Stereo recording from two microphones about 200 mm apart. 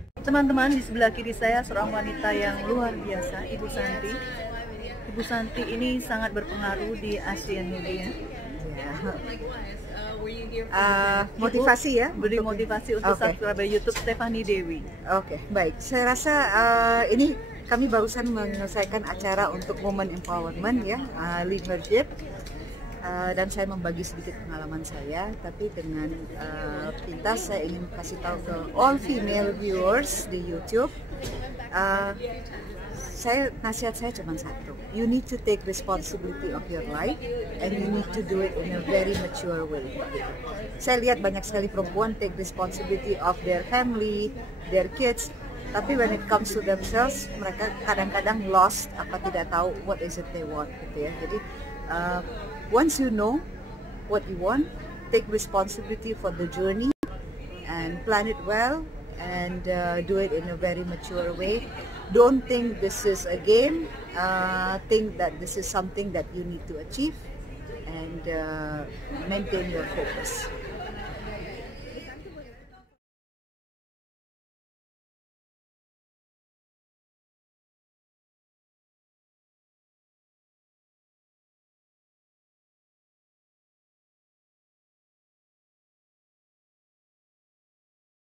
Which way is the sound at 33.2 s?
15° right (ahead or behind).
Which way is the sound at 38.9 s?
20° right (ahead or behind).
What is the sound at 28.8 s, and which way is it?
Speech, 20° right (ahead or behind).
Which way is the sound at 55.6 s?
15° right (ahead or behind).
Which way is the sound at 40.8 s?
15° right (ahead or behind).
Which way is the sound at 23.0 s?
20° right (ahead or behind).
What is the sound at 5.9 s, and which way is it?
Speech, 10° left (ahead or behind).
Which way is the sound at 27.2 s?
15° right (ahead or behind).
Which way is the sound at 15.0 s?
15° right (ahead or behind).